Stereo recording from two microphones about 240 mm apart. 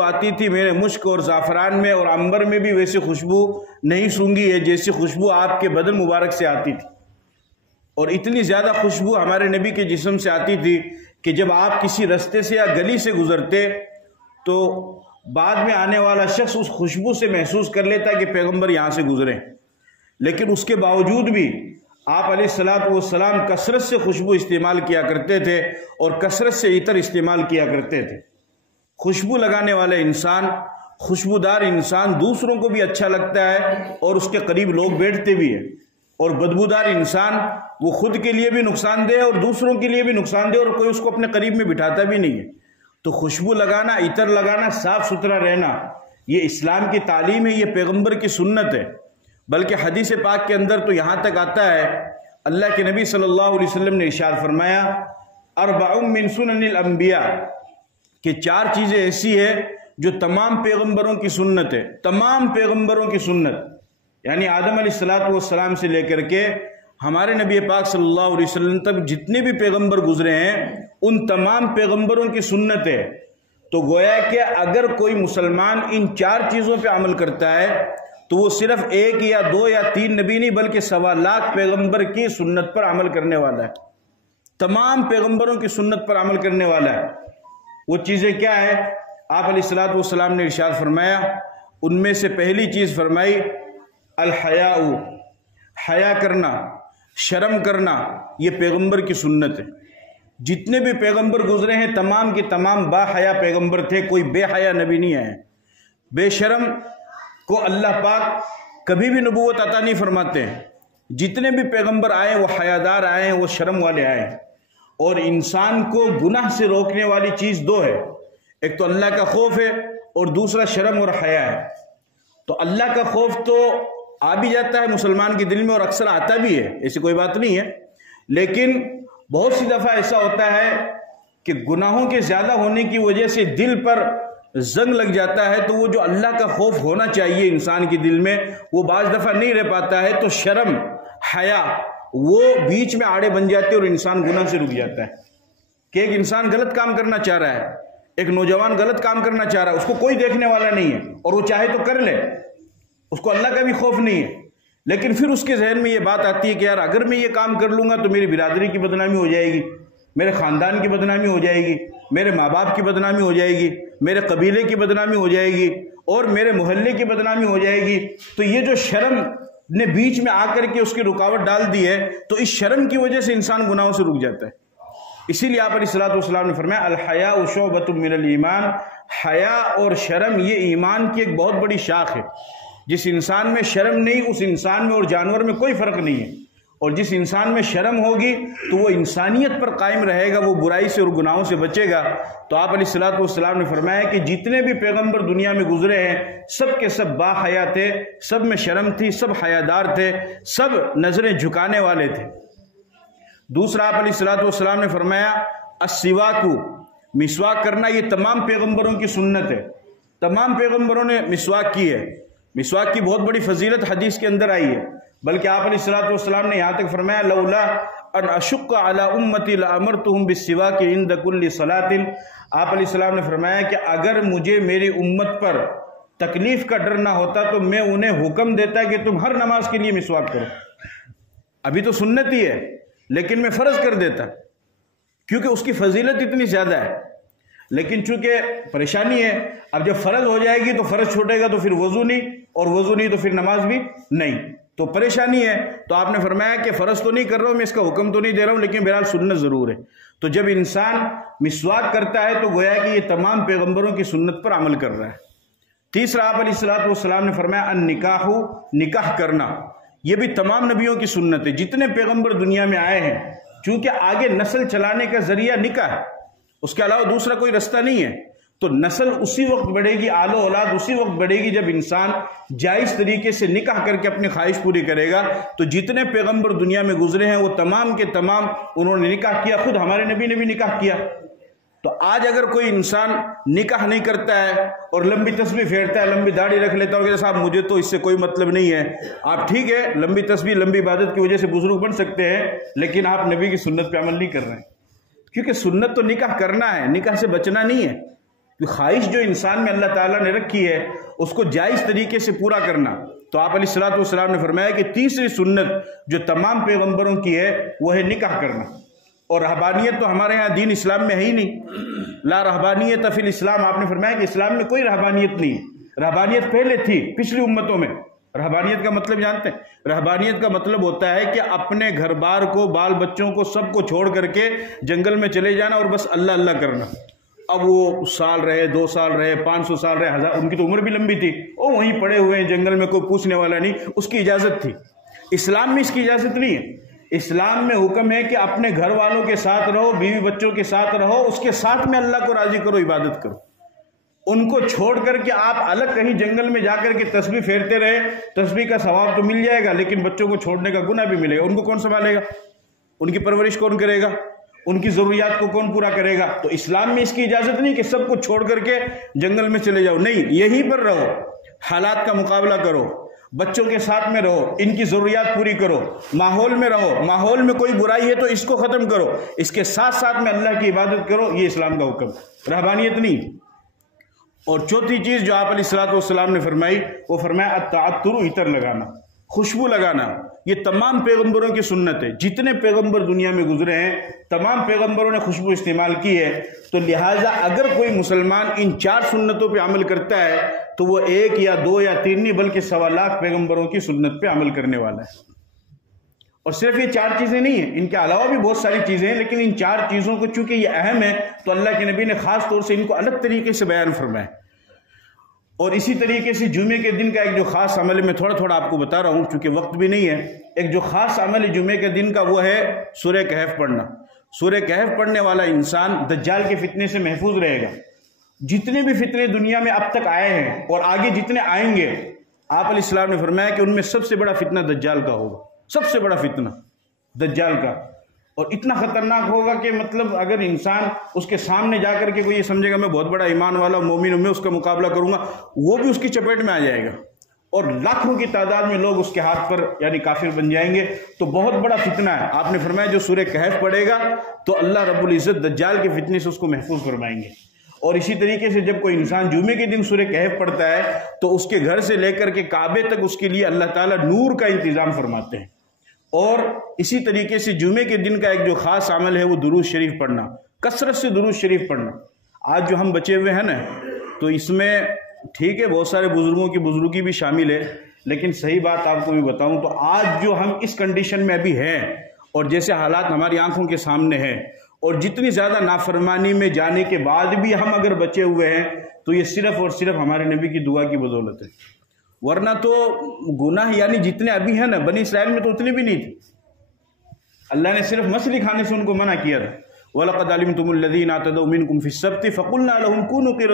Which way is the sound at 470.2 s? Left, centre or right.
Left.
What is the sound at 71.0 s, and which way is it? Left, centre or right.
A man's voice, left.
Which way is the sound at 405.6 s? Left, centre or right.
Left.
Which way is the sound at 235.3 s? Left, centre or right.
Left.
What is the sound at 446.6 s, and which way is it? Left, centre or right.
A man's voice, left.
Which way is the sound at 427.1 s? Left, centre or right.
Left.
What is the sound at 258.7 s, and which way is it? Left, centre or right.
A man's voice, left.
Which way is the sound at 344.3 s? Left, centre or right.
Left.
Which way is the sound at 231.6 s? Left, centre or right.
Left.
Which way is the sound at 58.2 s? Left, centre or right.
Left.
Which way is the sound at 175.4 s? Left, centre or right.
Left.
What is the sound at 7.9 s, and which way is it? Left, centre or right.
A man's voice, left.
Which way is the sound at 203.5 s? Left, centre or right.
Left.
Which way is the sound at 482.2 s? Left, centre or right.
Left.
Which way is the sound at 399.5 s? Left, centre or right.
Left.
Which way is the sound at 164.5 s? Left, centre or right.
Left.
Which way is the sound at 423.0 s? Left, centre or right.
Left.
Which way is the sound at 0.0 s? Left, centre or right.
Left.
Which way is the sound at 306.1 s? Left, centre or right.
Left.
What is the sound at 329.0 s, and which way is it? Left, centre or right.
A man's voice, left.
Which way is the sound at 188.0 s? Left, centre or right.
Left.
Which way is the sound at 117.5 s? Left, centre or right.
Left.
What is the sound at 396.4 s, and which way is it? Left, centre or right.
A man's voice, left.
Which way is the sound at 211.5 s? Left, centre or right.
Left.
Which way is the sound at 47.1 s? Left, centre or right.
Left.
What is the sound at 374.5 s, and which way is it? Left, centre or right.
A man's voice, left.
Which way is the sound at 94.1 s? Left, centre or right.
Left.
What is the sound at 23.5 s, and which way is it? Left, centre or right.
A man's voice, left.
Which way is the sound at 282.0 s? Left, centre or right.
Left.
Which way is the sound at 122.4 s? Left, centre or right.
Left.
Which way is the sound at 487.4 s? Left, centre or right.
Left.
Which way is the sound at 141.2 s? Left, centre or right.
Left.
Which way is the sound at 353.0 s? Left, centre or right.
Left.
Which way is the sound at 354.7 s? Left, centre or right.
Left.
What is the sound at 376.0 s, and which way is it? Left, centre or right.
A man's voice, left.